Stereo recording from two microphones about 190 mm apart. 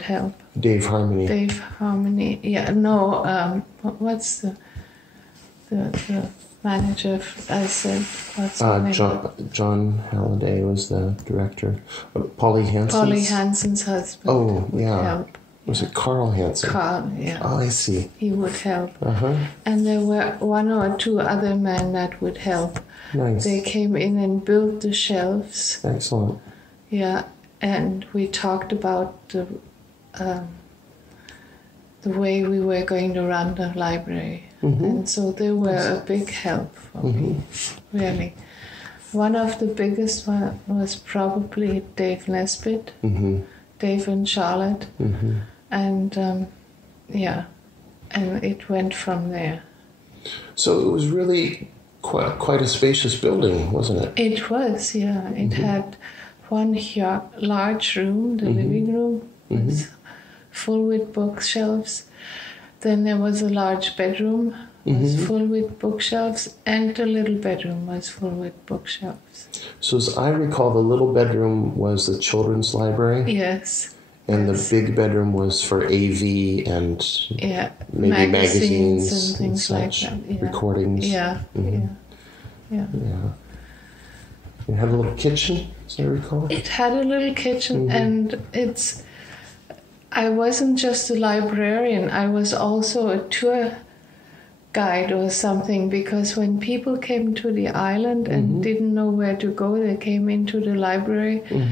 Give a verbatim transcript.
help. Dave Harmony. Dave Harmony. Yeah, no, um, what's the, the, the manager? I said, what's the uh, name? John, John Halliday was the director. Uh, Polly Hanson's? Polly Hanson's husband. Oh, yeah. Help. Was it Carl Hansen? Carl, yeah. Oh, I see. He would help. Uh-huh. And there were one or two other men that would help. Nice. They came in and built the shelves. Excellent. Yeah, and we talked about the um, the way we were going to run the library. Mm-hmm. And so they were a big help for mm-hmm. me, really. One of the biggest one was probably Dave Nesbitt, mm-hmm. Dave and Charlotte. Mm-hmm. And, um, yeah, and it went from there. So it was really quite, quite a spacious building, wasn't it? It was, yeah. It mm-hmm. had one here, large room, the mm-hmm. living room, mm-hmm. was full with bookshelves. Then there was a large bedroom, was mm-hmm. full with bookshelves, and the little bedroom was full with bookshelves. So as I recall, the little bedroom was the children's library? Yes. And yes. the big bedroom was for A V and yeah, maybe magazines, magazines and things and such, like that. Yeah. Recordings. Yeah, mm-hmm. yeah, yeah. yeah. It had a little kitchen, as I recall. It had a little kitchen, mm-hmm. and it's. I wasn't just a librarian. I was also a tour guide or something, because when people came to the island and mm-hmm. didn't know where to go, they came into the library. Mm-hmm.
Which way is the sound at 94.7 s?
5° left (ahead or behind).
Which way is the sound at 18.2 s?
Centre (ahead or behind).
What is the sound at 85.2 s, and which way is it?
Speech, 25° right (ahead or behind).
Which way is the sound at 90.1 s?
Centre (ahead or behind).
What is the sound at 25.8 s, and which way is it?
Speech, 15° right (ahead or behind).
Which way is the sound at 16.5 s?
Centre (ahead or behind).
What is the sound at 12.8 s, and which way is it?
Speech, centre (ahead or behind).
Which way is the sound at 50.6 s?
25° right (ahead or behind).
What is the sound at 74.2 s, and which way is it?
Speech, 25° right (ahead or behind).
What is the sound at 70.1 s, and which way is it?
Speech, 20° right (ahead or behind).